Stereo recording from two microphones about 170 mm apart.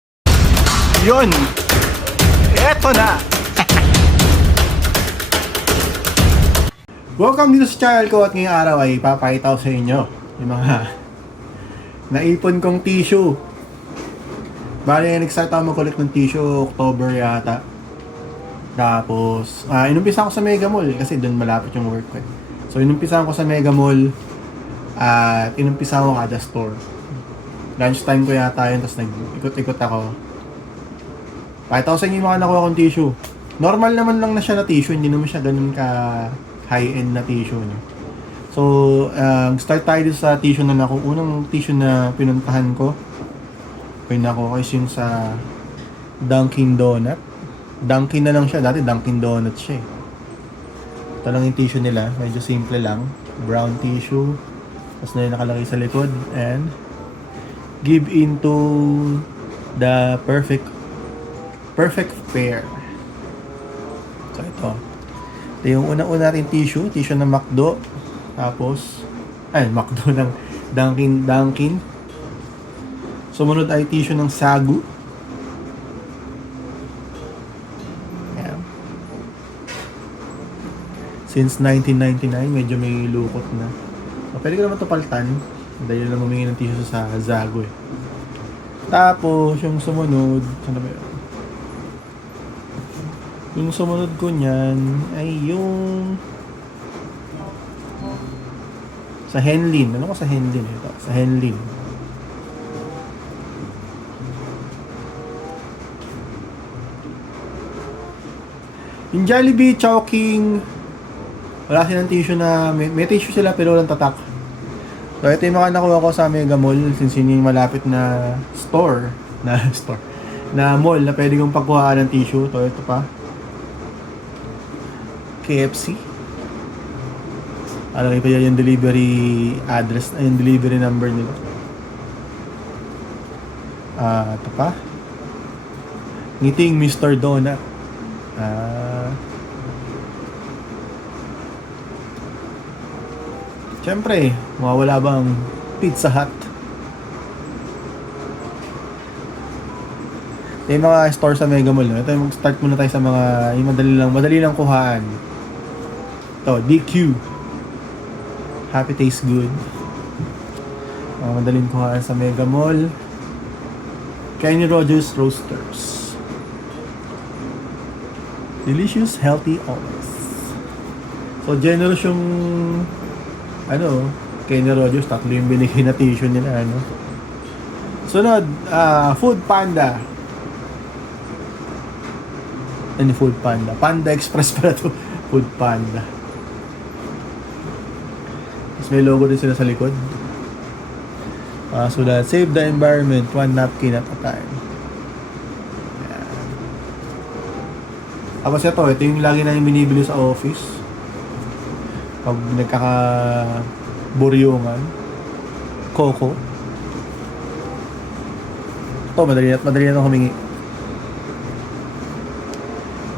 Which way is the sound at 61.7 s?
10° right (ahead or behind).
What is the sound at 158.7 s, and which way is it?
Speech, centre (ahead or behind).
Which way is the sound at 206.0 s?
5° left (ahead or behind).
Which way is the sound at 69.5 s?
10° right (ahead or behind).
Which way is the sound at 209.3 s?
5° left (ahead or behind).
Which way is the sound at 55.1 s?
15° right (ahead or behind).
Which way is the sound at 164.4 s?
10° right (ahead or behind).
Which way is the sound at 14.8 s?
Centre (ahead or behind).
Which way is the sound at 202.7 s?
10° right (ahead or behind).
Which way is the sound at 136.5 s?
Centre (ahead or behind).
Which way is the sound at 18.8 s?
10° right (ahead or behind).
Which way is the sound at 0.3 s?
Centre (ahead or behind).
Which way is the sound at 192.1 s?
Centre (ahead or behind).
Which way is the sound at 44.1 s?
Centre (ahead or behind).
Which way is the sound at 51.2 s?
20° right (ahead or behind).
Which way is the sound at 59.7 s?
5° right (ahead or behind).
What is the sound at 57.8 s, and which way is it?
Speech, 5° right (ahead or behind).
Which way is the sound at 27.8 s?
10° right (ahead or behind).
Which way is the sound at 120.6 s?
5° right (ahead or behind).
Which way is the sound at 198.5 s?
10° right (ahead or behind).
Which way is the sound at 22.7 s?
10° right (ahead or behind).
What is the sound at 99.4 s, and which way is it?
Speech, 10° right (ahead or behind).